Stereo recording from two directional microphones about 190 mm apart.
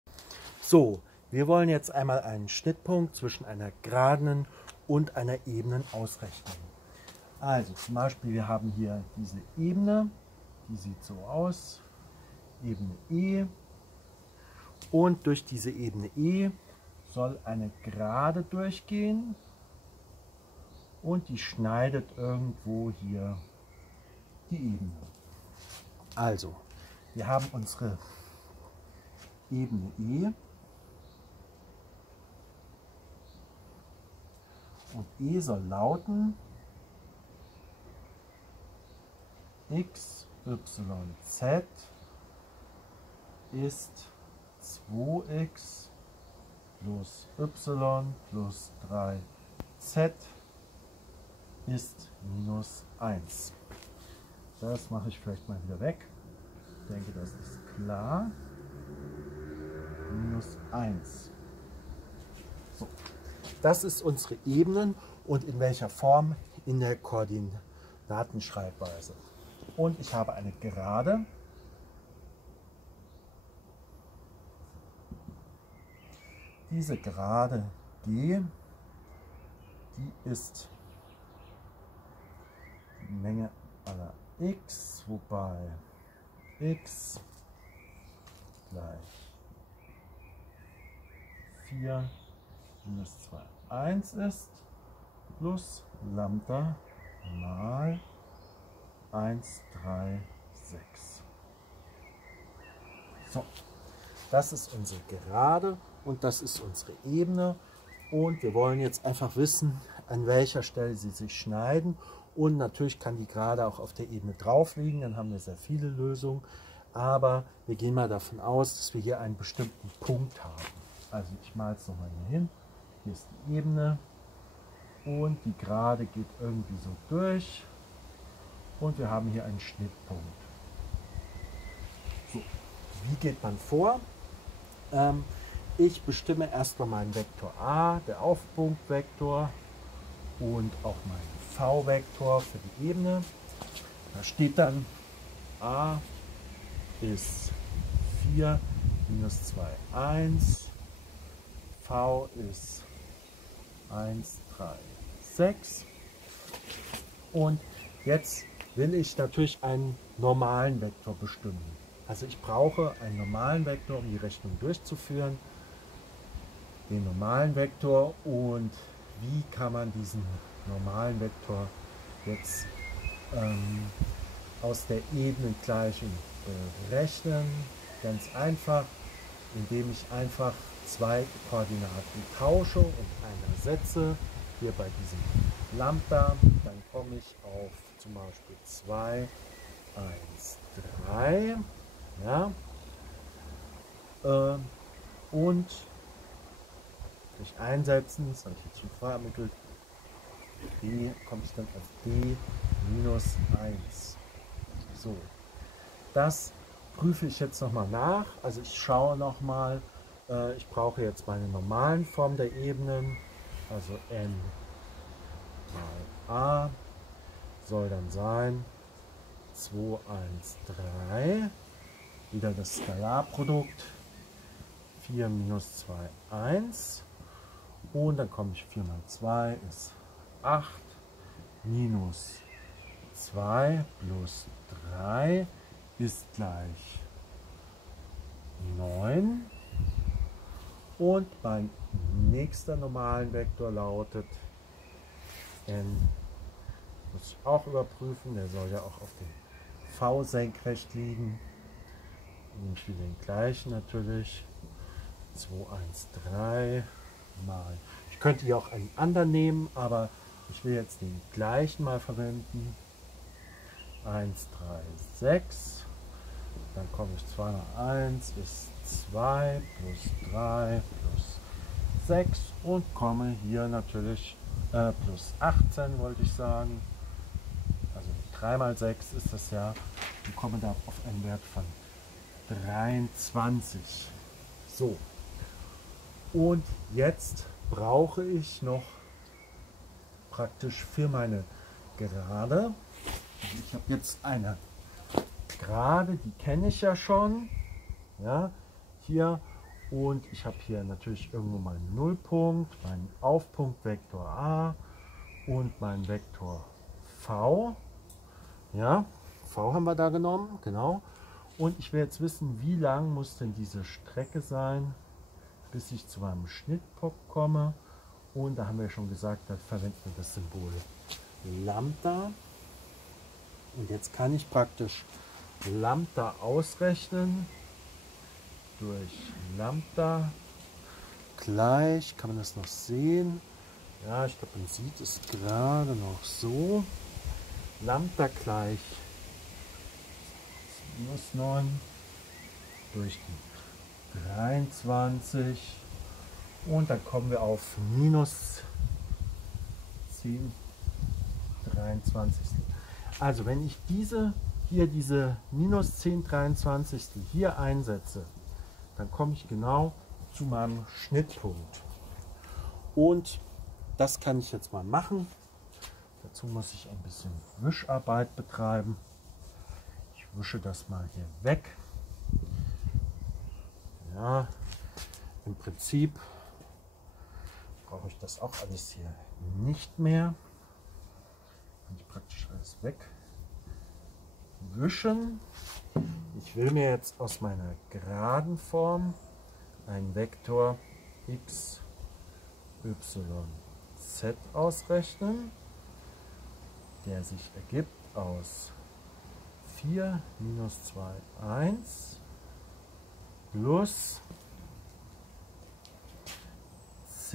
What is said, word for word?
So, wir wollen jetzt einmal einen Schnittpunkt zwischen einer geraden und einer ebenen ausrechnen. Also zum Beispiel, wir haben hier diese Ebene, die sieht so aus, Ebene E, und durch diese Ebene E soll eine Gerade durchgehen und die schneidet irgendwo hier die Ebene. Also, wir haben unsere Ebene E und E soll lauten x, y, z ist zwei x plus y plus drei z ist minus eins. Das mache ich vielleicht mal wieder weg. Ich denke, das ist klar. Minus eins. So. Das ist unsere Ebenen und in welcher Form? In der Koordinatenschreibweise. Und ich habe eine Gerade. Diese Gerade G, die ist die Menge aller x, wobei x gleich vier minus zwei, eins ist, plus Lambda mal eins, drei, sechs. So, das ist unsere Gerade und das ist unsere Ebene. Und wir wollen jetzt einfach wissen, an welcher Stelle sie sich schneiden. Und natürlich kann die Gerade auch auf der Ebene drauf liegen, dann haben wir sehr viele Lösungen. Aber wir gehen mal davon aus, dass wir hier einen bestimmten Punkt haben. Also ich male es nochmal hier hin. Hier ist die Ebene und die Gerade geht irgendwie so durch. Und wir haben hier einen Schnittpunkt. So, wie geht man vor? Ähm, ich bestimme erstmal meinen Vektor A, der Aufpunktvektor, und auch meinen V-Vektor für die Ebene. Da steht dann A ist vier minus zwei, eins, V ist eins, drei, sechs. Und jetzt will ich natürlich einen normalen Vektor bestimmen. Also ich brauche einen normalen Vektor, um die Rechnung durchzuführen. Den normalen Vektor. Und wie kann man diesen normalen Vektor jetzt ähm, aus der Ebenengleichung berechnen? Ganz einfach, indem ich einfach zwei Koordinaten tausche und eine setze. Hier bei diesem Lambda, dann komme ich auf zum Beispiel zwei, eins, drei. Ja. Äh, und durch Einsetzen, das habe ich jetzt schon vorher ermittelt, D, komme ich dann auf D minus eins. So, das prüfe ich jetzt nochmal nach. Also ich schaue nochmal, äh, ich brauche jetzt meine normalen Formen der Ebenen, also n mal a soll dann sein zwei, eins, drei Wieder das Skalarprodukt. vier minus zwei, eins. Und dann komme ich vier mal zwei ist acht. Minus zwei plus drei ist gleich neun. Und mein nächster normalen Vektor lautet n. Muss ich auch überprüfen, der soll ja auch auf den V senkrecht liegen. Nehme ich wieder den gleichen natürlich. zweihundertzdreizehn mal. Ich könnte hier auch einen anderen nehmen, aber ich will jetzt den gleichen mal verwenden. hundertsechsunddreißig. Dann komme ich zwei mal eins ist zwei plus drei plus sechs und komme hier natürlich äh, plus achtzehn wollte ich sagen. Also drei mal sechs ist das ja. Und komme da auf einen Wert von dreiundzwanzig. So. Und jetzt brauche ich noch praktisch für meine Gerade. Ich habe jetzt eine Gerade, die kenne ich ja schon. Ja, hier. Und ich habe hier natürlich irgendwo meinen Nullpunkt, meinen Aufpunktvektor A und meinen Vektor V. Ja, V haben wir da genommen, genau. Und ich will jetzt wissen, wie lang muss denn diese Strecke sein, bis ich zu meinem Schnittpunkt komme. Und da haben wir schon gesagt, da verwenden wir das Symbol Lambda. Und jetzt kann ich praktisch Lambda ausrechnen durch Lambda gleich, kann man das noch sehen? Ja, ich glaube, man sieht es gerade noch so. Lambda gleich minus neun durch die dreiundzwanzig und dann kommen wir auf minus zehn dreiundzwanzigstel. Also wenn ich diese hier diese minus zehn dreiundzwanzigstel hier einsetze, dann komme ich genau zu meinem Schnittpunkt. Und das kann ich jetzt mal machen. Dazu muss ich ein bisschen Wischarbeit betreiben. Ich wische das mal hier weg. Ja, im Prinzip brauche ich das auch alles hier nicht mehr. Kann ich praktisch alles wegwischen. Ich will mir jetzt aus meiner geraden Form einen Vektor x, y, z ausrechnen, der sich ergibt aus vier minus zwei, eins plus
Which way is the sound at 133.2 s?
20° right (ahead or behind).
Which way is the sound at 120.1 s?
10° right (ahead or behind).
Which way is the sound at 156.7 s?
40° right (ahead or behind).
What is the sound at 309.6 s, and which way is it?
Speech, 20° right (ahead or behind).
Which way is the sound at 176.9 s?
20° right (ahead or behind).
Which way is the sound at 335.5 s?
25° right (ahead or behind).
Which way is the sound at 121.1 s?
Centre (ahead or behind).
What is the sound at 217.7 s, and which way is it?
Speech, 20° right (ahead or behind).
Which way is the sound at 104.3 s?
20° right (ahead or behind).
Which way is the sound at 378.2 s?
15° right (ahead or behind).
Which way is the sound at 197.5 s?
15° right (ahead or behind).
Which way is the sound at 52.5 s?
10° right (ahead or behind).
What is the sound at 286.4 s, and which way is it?
Speech, 20° right (ahead or behind).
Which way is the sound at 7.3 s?
15° right (ahead or behind).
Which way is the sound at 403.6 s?
10° right (ahead or behind).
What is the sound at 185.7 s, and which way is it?
Speech, 20° right (ahead or behind).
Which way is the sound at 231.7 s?
15° right (ahead or behind).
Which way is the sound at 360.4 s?
15° right (ahead or behind).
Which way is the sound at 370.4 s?
Centre (ahead or behind).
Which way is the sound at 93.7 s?
10° right (ahead or behind).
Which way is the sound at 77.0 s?
15° right (ahead or behind).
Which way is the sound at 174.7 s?
20° right (ahead or behind).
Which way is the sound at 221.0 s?
20° right (ahead or behind).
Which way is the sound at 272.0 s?
5° right (ahead or behind).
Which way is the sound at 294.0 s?
25° right (ahead or behind).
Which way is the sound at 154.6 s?
10° right (ahead or behind).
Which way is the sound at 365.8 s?
30° right (ahead or behind).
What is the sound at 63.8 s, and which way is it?
Speech, 25° right (ahead or behind).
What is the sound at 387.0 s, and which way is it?
Speech, 50° right (ahead or behind).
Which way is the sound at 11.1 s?
5° right (ahead or behind).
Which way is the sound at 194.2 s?
20° right (ahead or behind).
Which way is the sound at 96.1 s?
10° right (ahead or behind).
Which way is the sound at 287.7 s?
20° right (ahead or behind).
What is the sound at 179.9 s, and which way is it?
Speech, 20° right (ahead or behind).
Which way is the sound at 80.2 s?
10° right (ahead or behind).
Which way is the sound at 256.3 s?
15° right (ahead or behind).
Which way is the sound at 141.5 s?
20° right (ahead or behind).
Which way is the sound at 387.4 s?
15° right (ahead or behind).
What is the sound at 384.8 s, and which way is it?
Speech, 5° right (ahead or behind).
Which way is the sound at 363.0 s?
35° right (ahead or behind).